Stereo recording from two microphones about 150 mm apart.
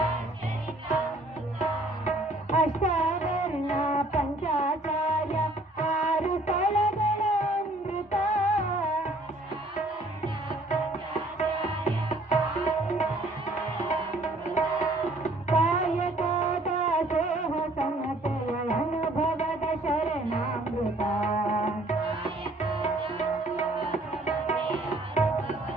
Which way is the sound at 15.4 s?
45° left (ahead or behind).